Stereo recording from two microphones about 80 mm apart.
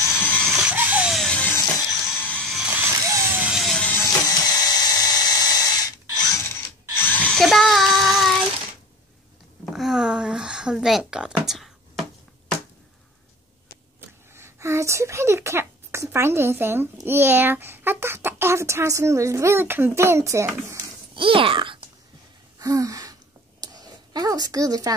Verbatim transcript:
Goodbye. Oh, thank God that's out. Uh, too bad you can't find anything. Yeah, I thought the advertisement was really convincing. Yeah. I hope Scooby found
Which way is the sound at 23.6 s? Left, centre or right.
Right.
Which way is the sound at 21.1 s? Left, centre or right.
Right.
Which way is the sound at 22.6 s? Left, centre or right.
Right.